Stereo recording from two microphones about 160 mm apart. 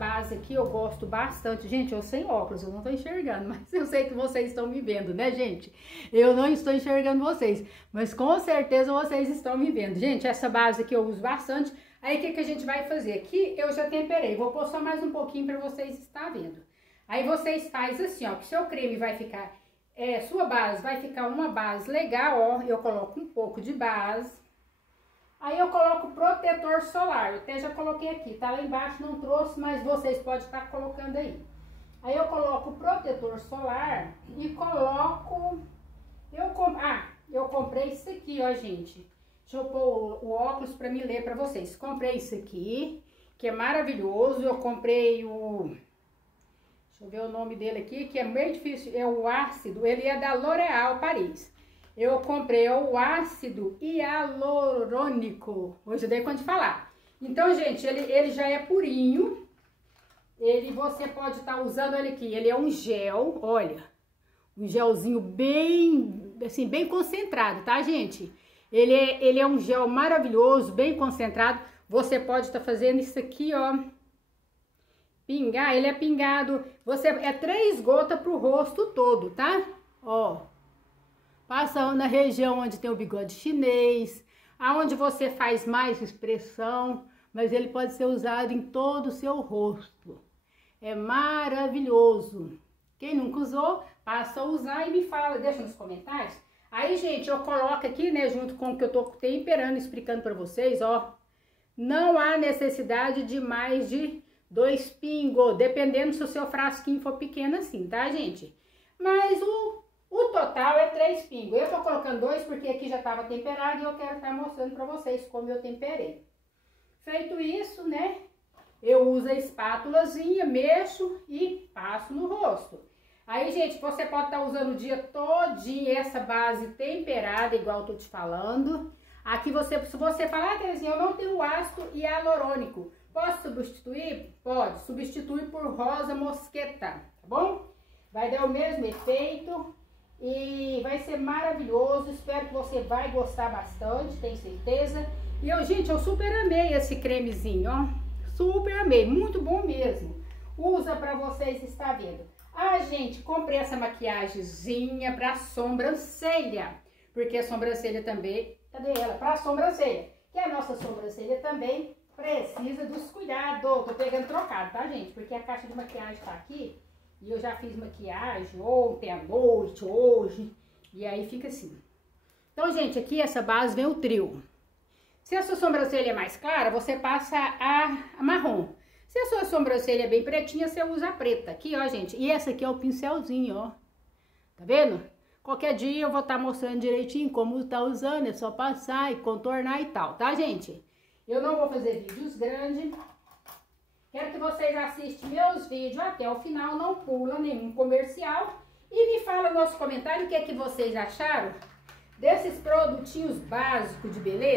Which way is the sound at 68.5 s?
Centre (ahead or behind).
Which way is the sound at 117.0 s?
15° left (ahead or behind).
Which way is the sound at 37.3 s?
20° left (ahead or behind).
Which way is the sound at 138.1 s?
20° left (ahead or behind).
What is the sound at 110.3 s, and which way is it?
A woman's voice, 5° left (ahead or behind).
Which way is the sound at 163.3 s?
20° left (ahead or behind).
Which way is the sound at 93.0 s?
Centre (ahead or behind).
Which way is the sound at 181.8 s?
Centre (ahead or behind).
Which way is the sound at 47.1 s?
5° right (ahead or behind).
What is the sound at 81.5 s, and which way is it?
Speech, centre (ahead or behind).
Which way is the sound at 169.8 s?
Centre (ahead or behind).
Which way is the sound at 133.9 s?
10° left (ahead or behind).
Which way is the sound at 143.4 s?
10° left (ahead or behind).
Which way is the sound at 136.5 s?
5° left (ahead or behind).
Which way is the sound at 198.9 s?
15° left (ahead or behind).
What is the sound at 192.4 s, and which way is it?
A woman's voice, 20° left (ahead or behind).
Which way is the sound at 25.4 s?
10° left (ahead or behind).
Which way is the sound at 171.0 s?
5° left (ahead or behind).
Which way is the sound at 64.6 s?
10° right (ahead or behind).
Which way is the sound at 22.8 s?
Centre (ahead or behind).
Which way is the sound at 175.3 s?
5° left (ahead or behind).